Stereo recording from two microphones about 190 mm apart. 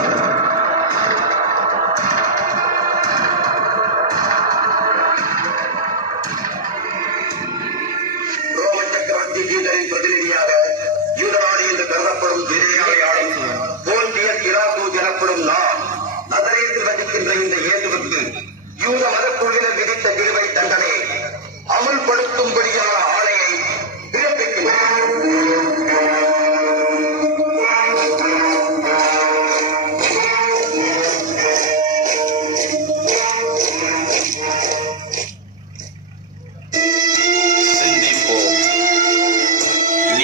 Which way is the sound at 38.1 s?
20° right (ahead or behind).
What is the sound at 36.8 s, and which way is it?
Music, 20° right (ahead or behind).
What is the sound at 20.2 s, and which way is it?
Music, 45° right (ahead or behind).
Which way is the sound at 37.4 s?
45° right (ahead or behind).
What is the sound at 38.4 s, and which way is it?
Music, 45° right (ahead or behind).